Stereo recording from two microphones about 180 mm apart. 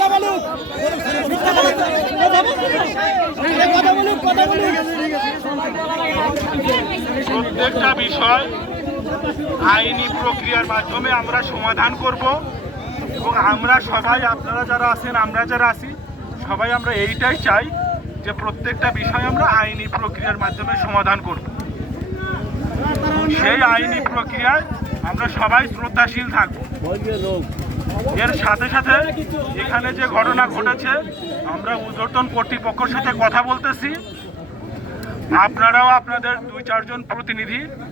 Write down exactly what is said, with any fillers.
প্রত্যেকটা বিষয় আইনি প্রক্রিয়ার মাধ্যমে আমরা সমাধান করব এবং আমরা সবাই, আপনারা যারা আছেন, আমরা যারা আছি, সবাই আমরা এইটাই চাই যে প্রত্যেকটা বিষয় আমরা আইনি প্রক্রিয়ার মাধ্যমে সমাধান করব। সেই আইনি প্রক্রিয়ায় আমরা সবাই শ্রদ্ধাশীল থাকব। এর সাথে সাথে এখানে যে ঘটনা ঘটেছে, আমরা ঊর্ধ্বতন কর্তৃপক্ষের সাথে কথা বলতেছি। আপনারাও আপনাদের দুই চারজন প্রতিনিধি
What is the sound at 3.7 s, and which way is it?
Chatter, 35° right (ahead or behind).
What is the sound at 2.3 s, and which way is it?
Chatter, 30° right (ahead or behind).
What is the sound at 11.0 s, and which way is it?
Speech, 10° right (ahead or behind).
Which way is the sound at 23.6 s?
5° left (ahead or behind).